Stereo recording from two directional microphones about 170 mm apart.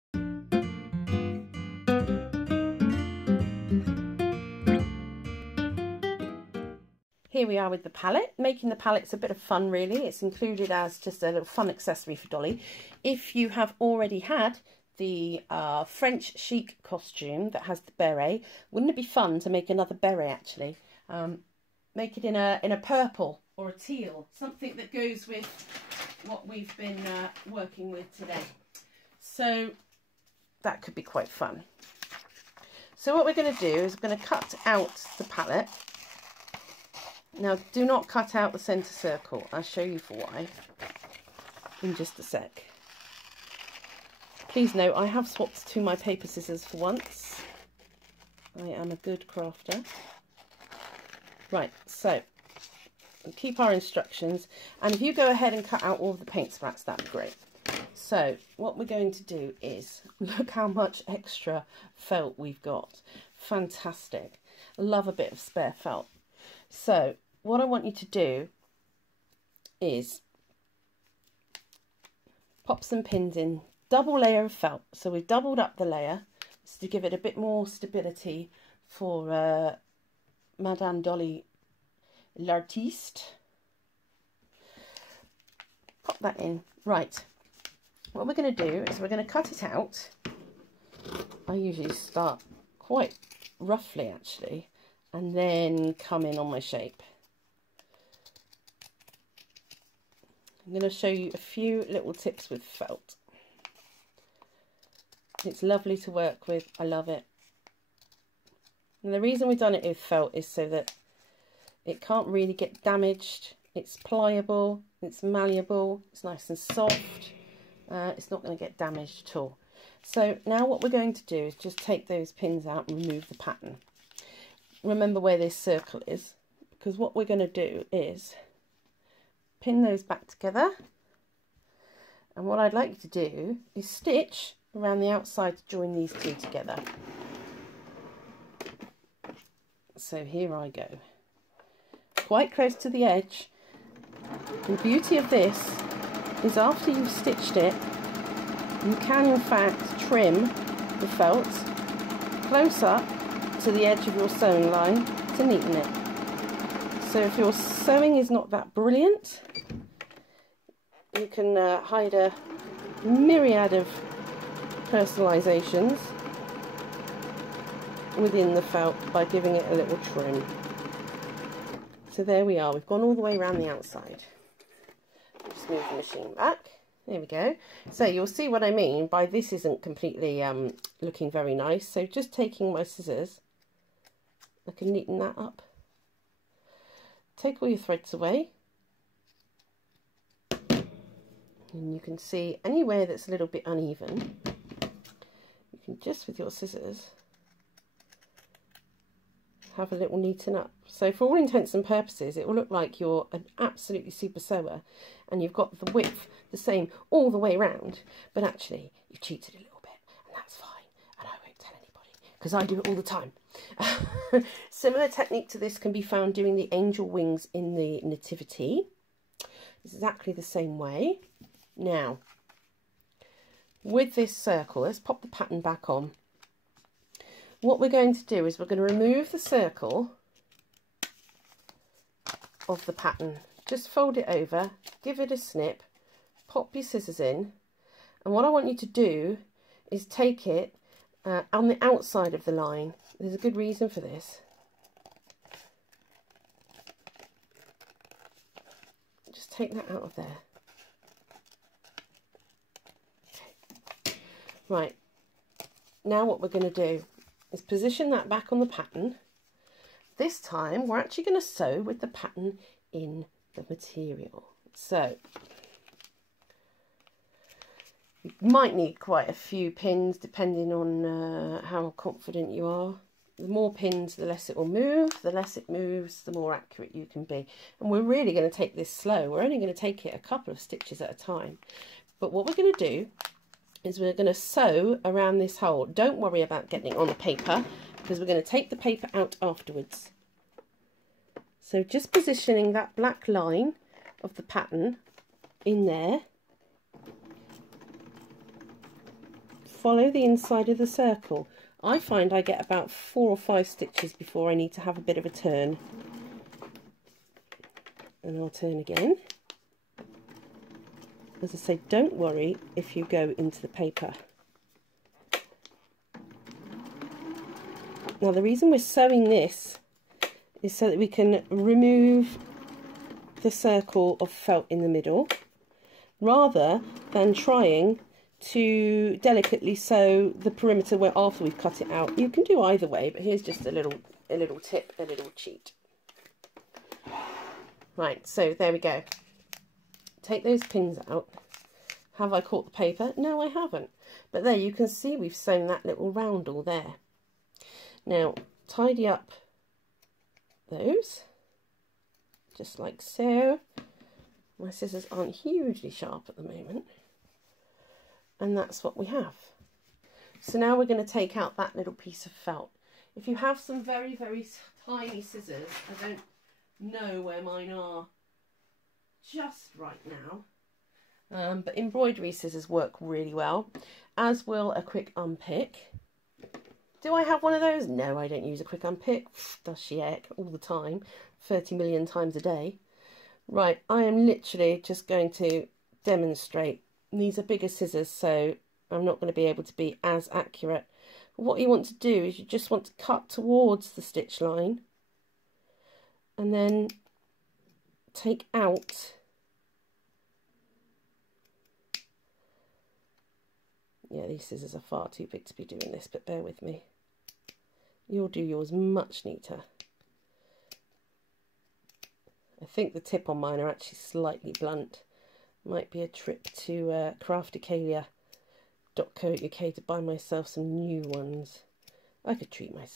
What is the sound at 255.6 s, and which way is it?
Speech, 25° right (ahead or behind).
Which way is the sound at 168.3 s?
35° right (ahead or behind).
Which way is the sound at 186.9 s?
35° right (ahead or behind).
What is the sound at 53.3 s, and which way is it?
Speech, 30° right (ahead or behind).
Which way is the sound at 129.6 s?
20° right (ahead or behind).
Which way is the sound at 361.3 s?
Centre (ahead or behind).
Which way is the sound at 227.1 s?
30° right (ahead or behind).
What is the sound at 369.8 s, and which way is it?
Speech, 45° right (ahead or behind).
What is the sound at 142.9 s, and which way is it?
Speech, 30° right (ahead or behind).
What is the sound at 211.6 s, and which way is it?
Speech, 35° right (ahead or behind).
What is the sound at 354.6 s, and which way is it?
Speech, 10° right (ahead or behind).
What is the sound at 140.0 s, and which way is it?
Speech, 30° right (ahead or behind).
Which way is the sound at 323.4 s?
35° right (ahead or behind).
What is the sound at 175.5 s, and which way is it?
Speech, 15° right (ahead or behind).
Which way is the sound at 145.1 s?
30° right (ahead or behind).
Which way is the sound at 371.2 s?
40° right (ahead or behind).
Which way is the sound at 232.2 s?
20° right (ahead or behind).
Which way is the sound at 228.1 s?
5° right (ahead or behind).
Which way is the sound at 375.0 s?
30° right (ahead or behind).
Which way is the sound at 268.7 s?
5° left (ahead or behind).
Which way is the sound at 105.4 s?
30° right (ahead or behind).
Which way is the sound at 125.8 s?
30° right (ahead or behind).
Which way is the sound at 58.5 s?
40° right (ahead or behind).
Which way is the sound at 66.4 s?
25° left (ahead or behind).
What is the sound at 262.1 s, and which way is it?
Speech, 35° right (ahead or behind).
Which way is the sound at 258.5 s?
35° right (ahead or behind).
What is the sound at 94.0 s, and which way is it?
Speech, 35° right (ahead or behind).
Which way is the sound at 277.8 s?
10° right (ahead or behind).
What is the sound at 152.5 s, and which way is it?
Speech, 30° right (ahead or behind).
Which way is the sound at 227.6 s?
30° right (ahead or behind).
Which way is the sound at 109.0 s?
30° right (ahead or behind).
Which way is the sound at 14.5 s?
25° right (ahead or behind).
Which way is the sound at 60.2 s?
20° right (ahead or behind).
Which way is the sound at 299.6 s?
40° right (ahead or behind).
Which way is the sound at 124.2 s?
30° right (ahead or behind).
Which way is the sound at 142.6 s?
15° right (ahead or behind).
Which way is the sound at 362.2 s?
5° right (ahead or behind).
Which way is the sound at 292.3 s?
25° right (ahead or behind).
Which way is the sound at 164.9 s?
30° right (ahead or behind).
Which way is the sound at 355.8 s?
25° right (ahead or behind).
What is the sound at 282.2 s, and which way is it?
Speech, 30° right (ahead or behind).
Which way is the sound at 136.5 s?
Centre (ahead or behind).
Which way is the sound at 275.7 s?
25° left (ahead or behind).